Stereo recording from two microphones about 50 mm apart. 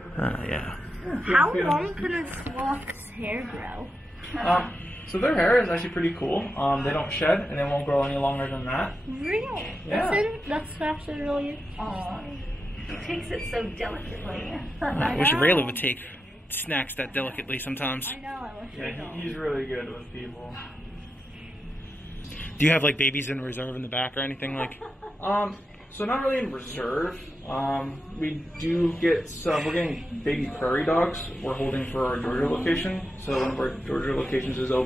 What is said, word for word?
Uh, yeah. How long can a sloth's hair grow? Um, so their hair is actually pretty cool. Um, they don't shed, and they won't grow any longer than that. Really? Yeah. That's, it? That's actually really awesome. He takes it so delicately. I, I wish Rayla would take snacks that delicately sometimes. I know, I wish yeah, he, he's really good with people. Do you have like babies in reserve in the back or anything like? Um, so not really in reserve. Um, we do get some, we're getting baby prairie dogs we're holding for our Georgia location. So one of our Georgia locations is open.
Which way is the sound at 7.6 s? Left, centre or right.
Left.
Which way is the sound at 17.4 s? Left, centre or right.
Left.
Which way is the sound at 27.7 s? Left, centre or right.
Left.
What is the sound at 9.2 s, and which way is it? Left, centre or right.
A woman's voice, centre.